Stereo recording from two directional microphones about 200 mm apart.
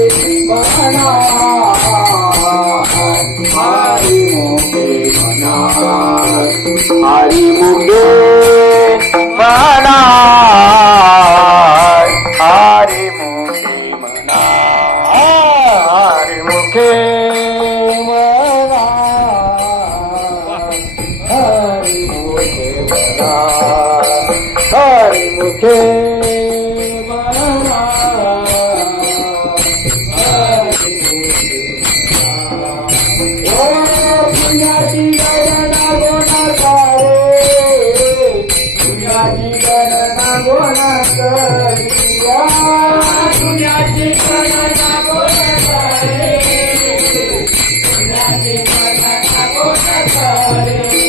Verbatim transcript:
हरिमुखे मना हरिमुखे मना हरिमुखे मना हरिमुखे मना हरिमुखे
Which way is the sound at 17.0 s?
25° left (ahead or behind).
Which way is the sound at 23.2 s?
20° right (ahead or behind).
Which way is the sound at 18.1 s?
25° left (ahead or behind).